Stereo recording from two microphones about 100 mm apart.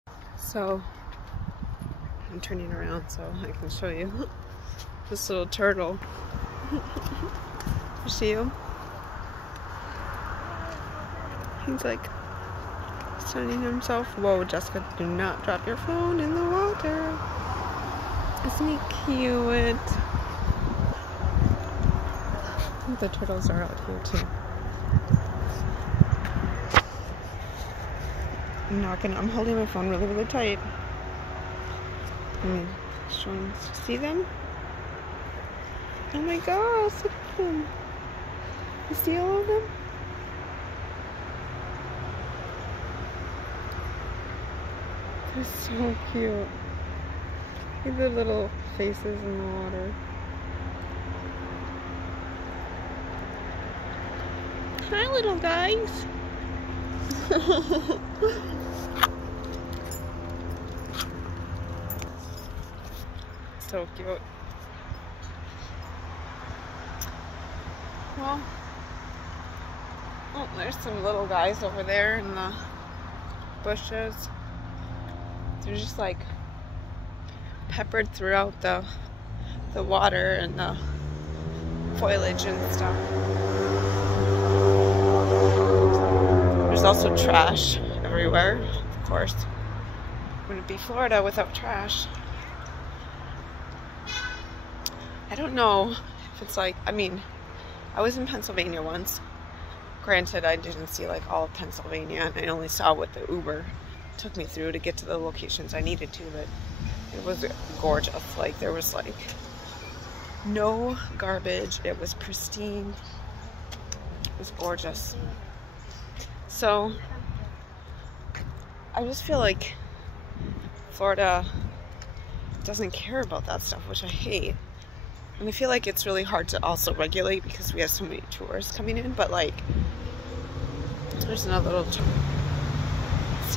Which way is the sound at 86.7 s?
25° right (ahead or behind).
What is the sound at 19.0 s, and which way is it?
Speech, 15° right (ahead or behind).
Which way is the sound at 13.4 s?
5° right (ahead or behind).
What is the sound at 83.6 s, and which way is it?
Vehicle, 15° right (ahead or behind).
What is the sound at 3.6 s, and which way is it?
Speech, 10° right (ahead or behind).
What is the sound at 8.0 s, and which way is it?
Speech, centre (ahead or behind).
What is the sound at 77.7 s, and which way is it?
Speech, 5° right (ahead or behind).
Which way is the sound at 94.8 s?
5° right (ahead or behind).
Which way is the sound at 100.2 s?
20° right (ahead or behind).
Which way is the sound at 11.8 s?
10° left (ahead or behind).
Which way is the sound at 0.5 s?
30° right (ahead or behind).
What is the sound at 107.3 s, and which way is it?
Speech, 20° right (ahead or behind).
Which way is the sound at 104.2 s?
25° right (ahead or behind).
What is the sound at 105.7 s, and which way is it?
Speech, 5° right (ahead or behind).